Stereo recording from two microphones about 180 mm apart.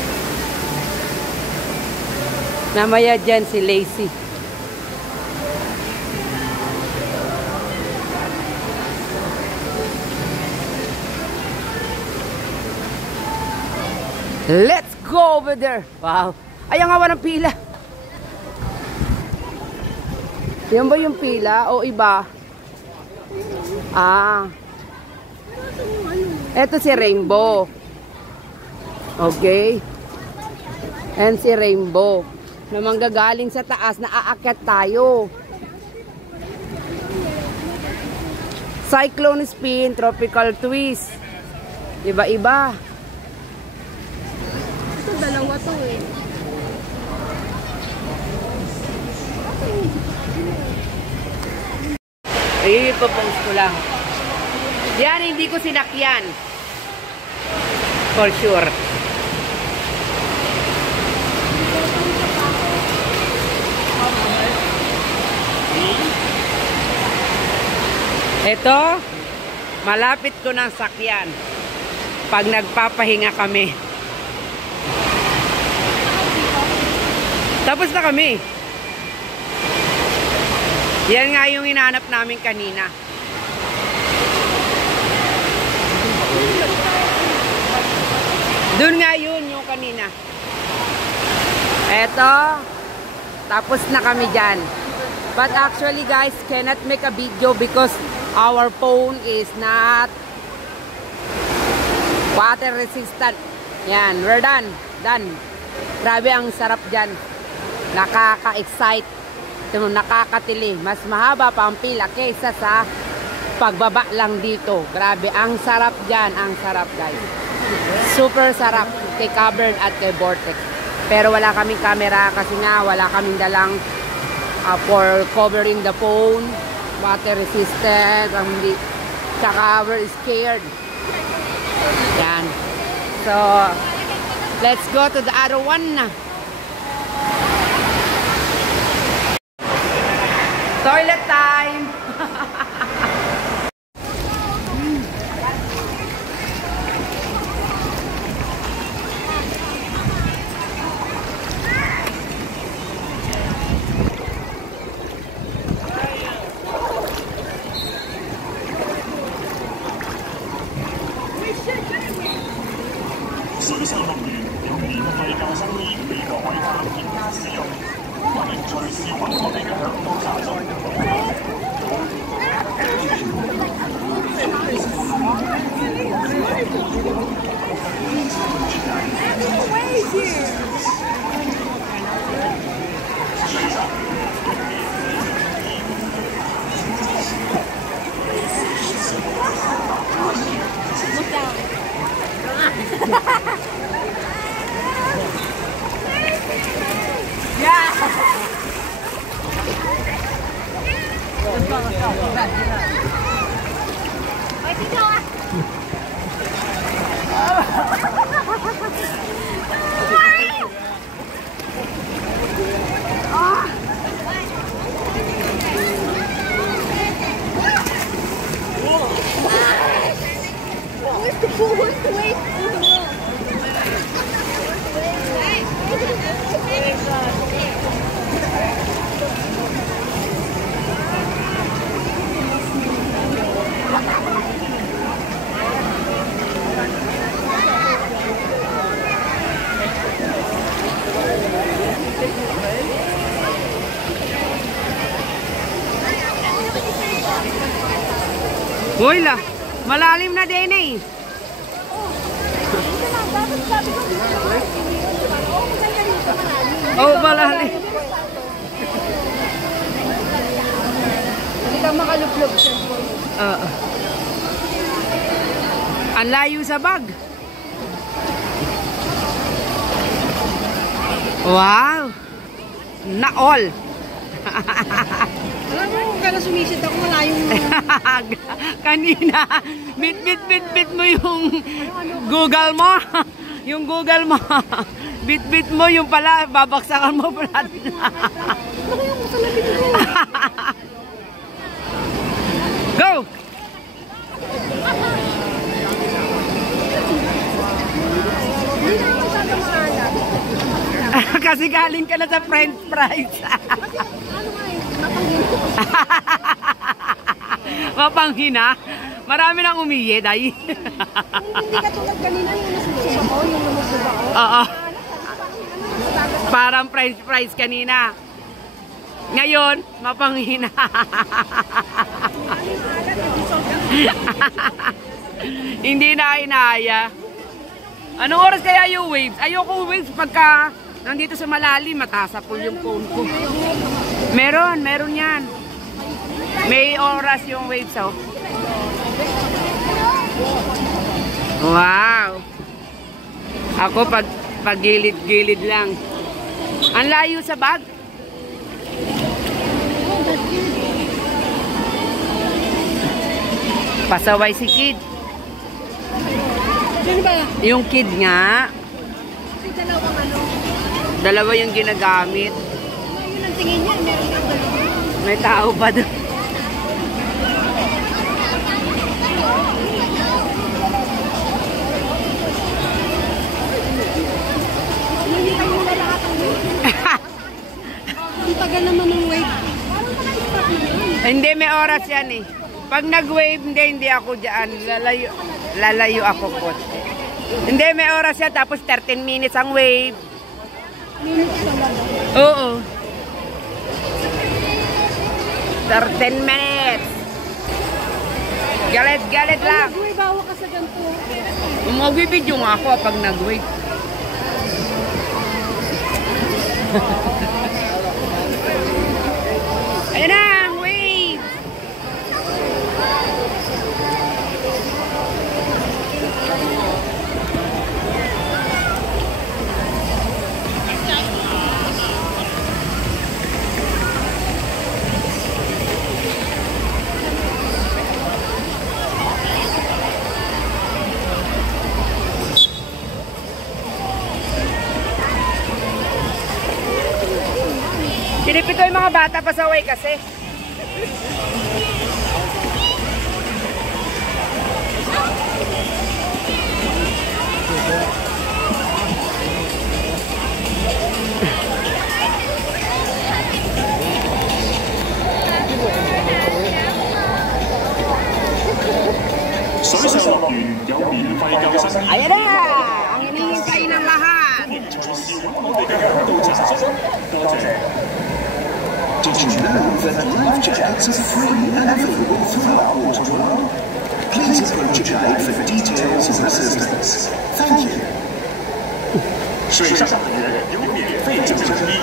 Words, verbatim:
Namaya dyan si Lacey. Let's go over there. Wow. Ay, ang hawa ng pila. Yan ba yung pila o iba? Ah. Ito si Rainbow. Okay. And si Rainbow. Na manggagaling sa taas na aakyat tayo. Cyclone spin, tropical twist. Iba-iba. Ito dalawa to eh. Ay, ipopost ko lang. Yan, hindi ko sinakyan. For sure. Ito, malapit ko ng sakyan. Pag nagpapahinga kami. Tapos na kami. Yan nga yung hinahanap namin kanina. Doon nga yun yung kanina. Eto. Tapos na kami dyan. But actually guys, cannot make a video because our phone is not water resistant. Yan, we're done. Done. Grabe ang sarap dyan. Nakaka-excite. Nakakatili. Mas mahaba pa ang pila kaysa sa pagbaba lang dito. Grabe, ang sarap dyan. Ang sarap guys. Super sarap kay Covered at kay Vortex. Pero wala kaming camera kasi nga wala kaming dalang uh, for covering the phone. Water resistant. Ang hindi. Tsaka we're scared. Yan. So, let's go to the other one na. Toilet time! Hoy la, malalim na din eh. Oh, balali. Hindi ka makalublog siya. Oo. Ang layo sa bag. Wow! Na all! Alam mo, kaya sumisid ako malayong... Kanina, bit bit bit bit mo yung Google mo. Yung Google mo. Bit bit mo yung pala, babaksakan mo pala. Ano yung masalapit ko? Go! Kasi galing ka na sa French fries. Kasi ano nga eh, mapanghina. Mapanghina? Marami nang umiye, day. Hindi ka tulad kanina yung nasusuba ko, yung nasusuba ko. Oo. Parang French fries kanina. Ngayon, mapanghina. Hindi na inaya. Anong oras kaya yung waves? Ayoko waves pagka nandito sa malalim, matasapol yung phone ko. Meron, meron yan. May oras yung waves, oh. Wow. Ako pag pagilid-gilid lang. Ang layo sa bag. Pasaway si Kid. Sino ba? Yung Kid nga. Kasi dalawang ano? Dalawa yung ginagamit. Yun ang tingin niya, meron yung dalawa. May tao pa doon. Hindi kayo mula lahat ang wave. Ang tagal naman ng wave. Hindi, may oras yan eh. Pag nag-wave, hindi, hindi ako dyan. Lalayo, lalayo ako po. Hindi, may oras yan. Tapos thirteen minutes ang wave. Minutes talaga? Oo. thirteen minutes. Galit, galit lang. Nag-wave, bawa ka sa ganito. Mag-video nga ako pag nag-wave. Ayan na, ang wave. Pinipito yung mga bata pasaway kasi. Ayan na! Ang hinihintay ng lahat! Did you know that life jackets are free and available throughout Waterworld? Please approach a guide for details and assistance. Thank you. 水上乐园有免费救生衣。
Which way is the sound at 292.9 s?
15° left (ahead or behind).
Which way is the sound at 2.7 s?
Centre (ahead or behind).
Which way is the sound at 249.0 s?
5° left (ahead or behind).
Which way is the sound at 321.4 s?
10° left (ahead or behind).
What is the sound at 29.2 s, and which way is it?
Speech, 10° right (ahead or behind).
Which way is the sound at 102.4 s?
25° right (ahead or behind).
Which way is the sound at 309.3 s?
10° left (ahead or behind).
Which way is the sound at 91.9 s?
10° right (ahead or behind).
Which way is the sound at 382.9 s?
Centre (ahead or behind).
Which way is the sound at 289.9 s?
15° left (ahead or behind).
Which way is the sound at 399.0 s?
Centre (ahead or behind).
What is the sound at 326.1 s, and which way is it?
Speech, 5° left (ahead or behind).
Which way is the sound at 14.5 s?
15° right (ahead or behind).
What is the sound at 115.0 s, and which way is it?
Speech, 25° right (ahead or behind).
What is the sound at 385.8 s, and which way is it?
Speech, 10° left (ahead or behind).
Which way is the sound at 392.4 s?
5° left (ahead or behind).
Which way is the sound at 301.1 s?
10° left (ahead or behind).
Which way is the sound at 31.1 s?
20° right (ahead or behind).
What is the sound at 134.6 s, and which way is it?
Speech, 35° right (ahead or behind).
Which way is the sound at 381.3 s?
5° right (ahead or behind).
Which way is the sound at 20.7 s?
20° right (ahead or behind).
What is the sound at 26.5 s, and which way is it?
Speech, 15° right (ahead or behind).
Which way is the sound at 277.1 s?
15° left (ahead or behind).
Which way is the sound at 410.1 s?
5° right (ahead or behind).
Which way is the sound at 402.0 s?
Centre (ahead or behind).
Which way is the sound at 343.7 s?
10° left (ahead or behind).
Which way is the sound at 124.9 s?
20° right (ahead or behind).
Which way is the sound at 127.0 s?
30° right (ahead or behind).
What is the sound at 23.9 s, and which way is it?
Speech, 20° right (ahead or behind).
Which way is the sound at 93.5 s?
10° right (ahead or behind).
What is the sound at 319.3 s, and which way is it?
Speech, 10° left (ahead or behind).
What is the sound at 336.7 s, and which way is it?
Speech, 5° left (ahead or behind).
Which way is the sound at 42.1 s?
10° right (ahead or behind).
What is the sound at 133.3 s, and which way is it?
Speech, 10° right (ahead or behind).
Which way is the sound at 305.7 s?
15° left (ahead or behind).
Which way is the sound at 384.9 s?
20° left (ahead or behind).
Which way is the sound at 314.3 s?
5° left (ahead or behind).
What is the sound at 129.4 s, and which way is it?
Speech, 25° right (ahead or behind).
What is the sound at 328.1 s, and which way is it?
Speech, 5° left (ahead or behind).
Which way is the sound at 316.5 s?
10° left (ahead or behind).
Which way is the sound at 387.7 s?
5° left (ahead or behind).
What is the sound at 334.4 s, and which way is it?
Speech, 5° left (ahead or behind).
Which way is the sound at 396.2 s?
5° left (ahead or behind).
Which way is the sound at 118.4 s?
25° right (ahead or behind).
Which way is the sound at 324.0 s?
5° left (ahead or behind).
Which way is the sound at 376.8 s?
10° left (ahead or behind).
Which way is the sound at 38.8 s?
15° right (ahead or behind).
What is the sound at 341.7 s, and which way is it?
Speech, 5° left (ahead or behind).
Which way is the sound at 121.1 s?
10° right (ahead or behind).